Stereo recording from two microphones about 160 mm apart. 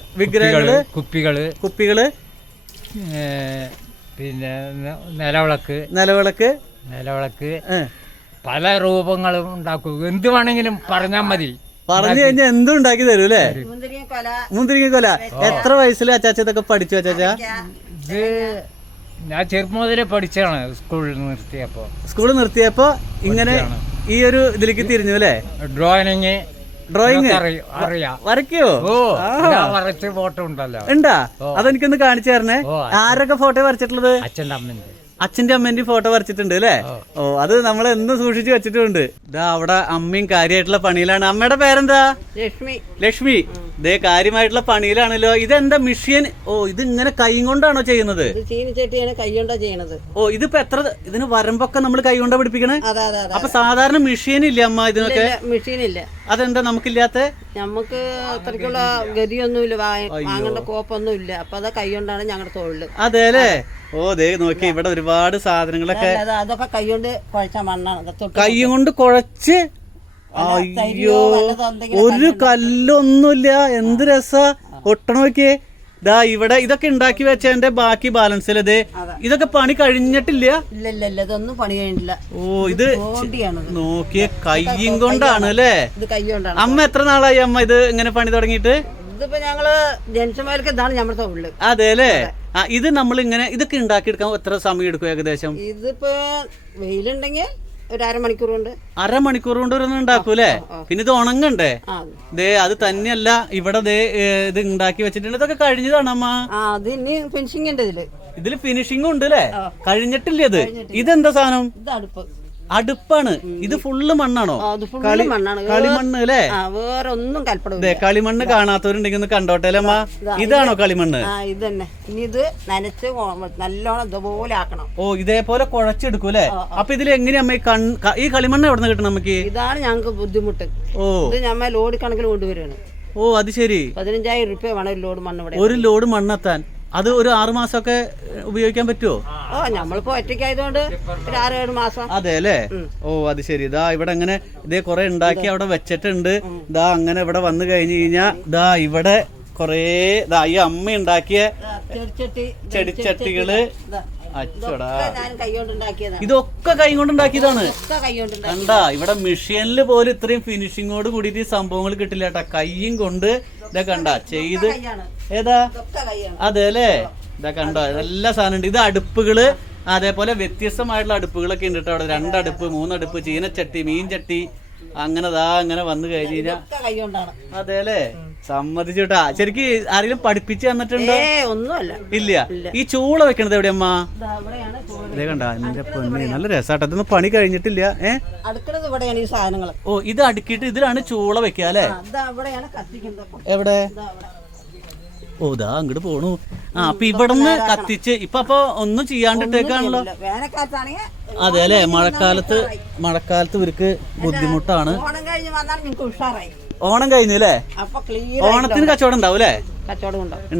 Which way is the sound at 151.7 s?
45° right (ahead or behind).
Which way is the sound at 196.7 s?
5° right (ahead or behind).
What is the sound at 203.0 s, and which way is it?
Speech, 20° right (ahead or behind).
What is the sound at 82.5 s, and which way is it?
Speech, centre (ahead or behind).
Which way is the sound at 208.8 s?
5° right (ahead or behind).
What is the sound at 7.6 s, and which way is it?
Speech, 20° right (ahead or behind).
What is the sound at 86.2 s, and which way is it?
Speech, 20° right (ahead or behind).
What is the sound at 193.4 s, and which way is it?
Speech, 25° right (ahead or behind).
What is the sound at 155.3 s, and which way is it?
Speech, 15° right (ahead or behind).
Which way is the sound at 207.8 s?
40° right (ahead or behind).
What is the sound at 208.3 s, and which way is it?
Speech, 20° right (ahead or behind).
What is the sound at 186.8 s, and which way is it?
Speech, 15° right (ahead or behind).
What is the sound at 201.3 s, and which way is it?
A man's voice, 40° right (ahead or behind).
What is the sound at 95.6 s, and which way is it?
Speech, 25° right (ahead or behind).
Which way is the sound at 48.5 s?
40° right (ahead or behind).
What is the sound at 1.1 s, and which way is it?
Speech, 5° right (ahead or behind).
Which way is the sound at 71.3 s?
35° right (ahead or behind).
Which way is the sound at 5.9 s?
15° right (ahead or behind).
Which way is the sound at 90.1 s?
15° right (ahead or behind).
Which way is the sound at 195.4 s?
30° right (ahead or behind).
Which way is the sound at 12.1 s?
20° right (ahead or behind).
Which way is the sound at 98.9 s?
5° right (ahead or behind).